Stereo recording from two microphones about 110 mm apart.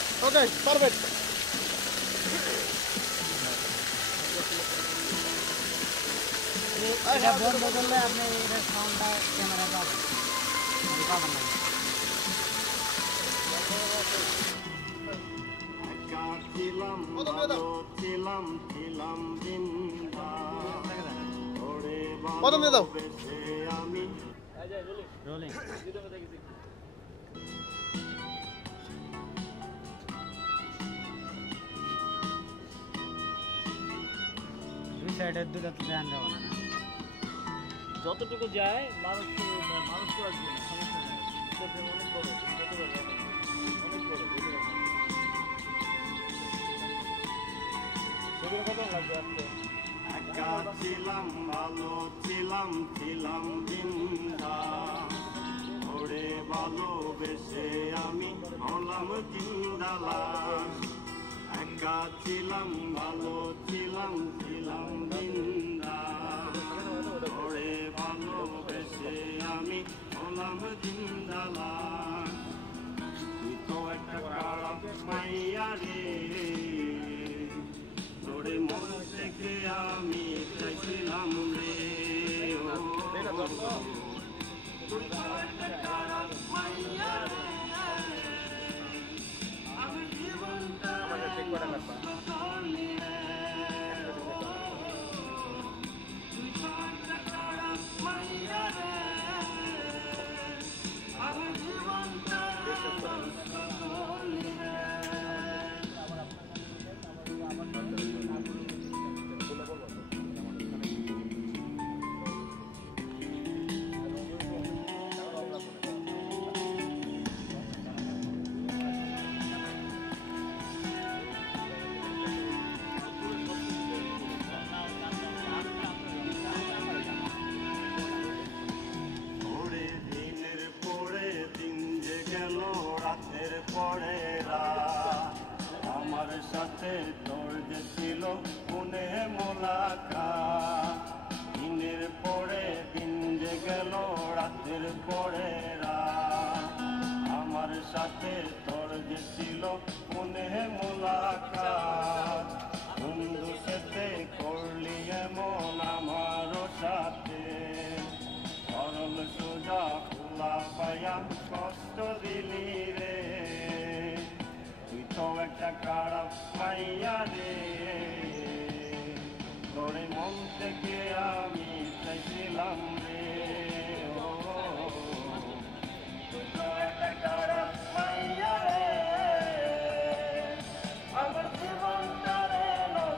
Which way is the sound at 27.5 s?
20° right (ahead or behind).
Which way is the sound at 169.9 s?
10° right (ahead or behind).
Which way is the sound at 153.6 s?
15° right (ahead or behind).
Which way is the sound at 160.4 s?
10° right (ahead or behind).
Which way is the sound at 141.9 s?
15° right (ahead or behind).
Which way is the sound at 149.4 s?
15° right (ahead or behind).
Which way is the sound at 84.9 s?
20° right (ahead or behind).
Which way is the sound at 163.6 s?
10° right (ahead or behind).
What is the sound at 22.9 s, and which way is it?
Music, 25° right (ahead or behind).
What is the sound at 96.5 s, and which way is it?
Music, 15° right (ahead or behind).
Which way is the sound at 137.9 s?
15° right (ahead or behind).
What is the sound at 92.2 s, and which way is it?
Music, 15° right (ahead or behind).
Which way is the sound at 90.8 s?
15° right (ahead or behind).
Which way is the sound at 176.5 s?
10° right (ahead or behind).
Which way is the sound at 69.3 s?
20° right (ahead or behind).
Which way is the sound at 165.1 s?
10° right (ahead or behind).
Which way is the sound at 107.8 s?
15° right (ahead or behind).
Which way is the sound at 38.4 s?
20° right (ahead or behind).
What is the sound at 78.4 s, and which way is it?
Music, 20° right (ahead or behind).